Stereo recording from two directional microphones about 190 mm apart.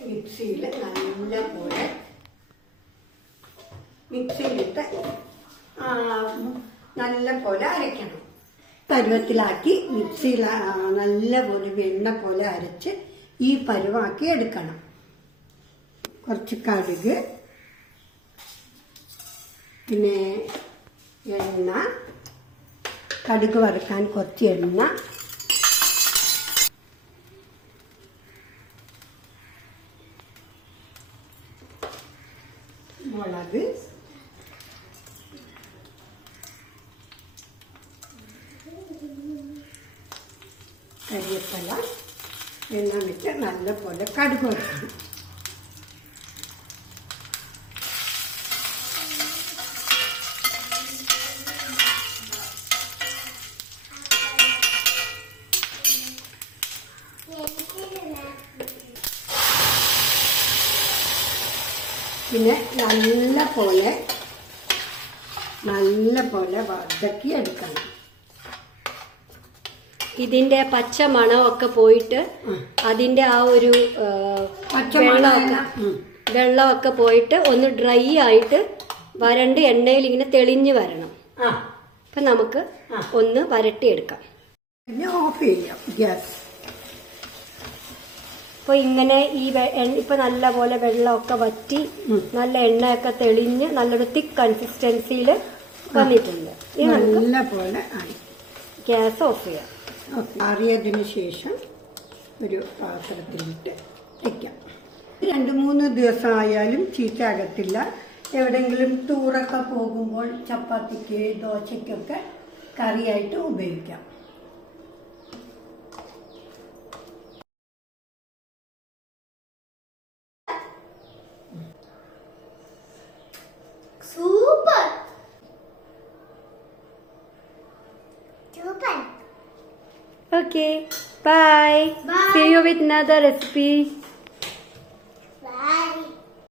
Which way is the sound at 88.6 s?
15° right (ahead or behind).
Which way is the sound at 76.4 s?
30° right (ahead or behind).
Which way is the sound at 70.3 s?
30° right (ahead or behind).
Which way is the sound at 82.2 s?
30° right (ahead or behind).